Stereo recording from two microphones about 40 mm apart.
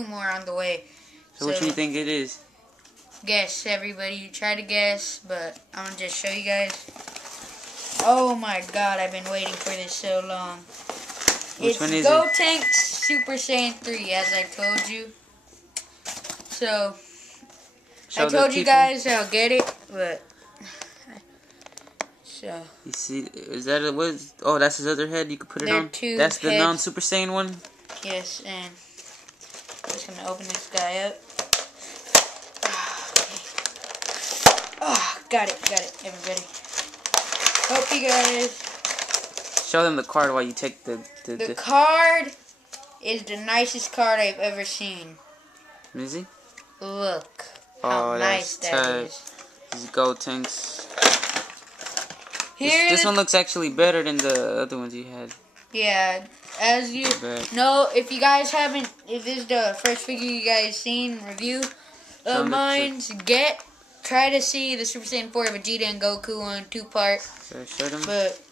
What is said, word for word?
more on the way. So, so what do you think it is? Guess, everybody. Try to guess, but I'm going to just show you guys. Oh my god, I've been waiting for this so long. Which it's one is Gotenks it? Super Saiyan three, as I told you. So, show I told you guys I'll get it, but... So. You see, is that a, what is, oh, that's his other head, you can put it on? Two that's the non-Super Saiyan one? Yes, and I'm just going to open this guy up. Oh, got it, got it, everybody. Hope you guys... Show them the card while you take the... The, the, the card is the nicest card I've ever seen. Is he? Look how oh, nice that tight. is. This is Gotenks. This, this one looks actually better than the other ones you had. Yeah, as you know, if you guys haven't, if this is the first figure you guys seen review of mine, get, try to see the Super Saiyan four Vegeta and Goku on two part. So show them. But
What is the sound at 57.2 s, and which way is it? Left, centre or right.
Speech, centre.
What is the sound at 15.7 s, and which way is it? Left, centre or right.
Typewriter, centre.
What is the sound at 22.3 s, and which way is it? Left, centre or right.
Speech, centre.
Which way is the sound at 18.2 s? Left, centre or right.
Centre.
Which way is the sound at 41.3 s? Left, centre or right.
Centre.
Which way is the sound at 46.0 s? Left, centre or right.
Right.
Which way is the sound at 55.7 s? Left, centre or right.
Centre.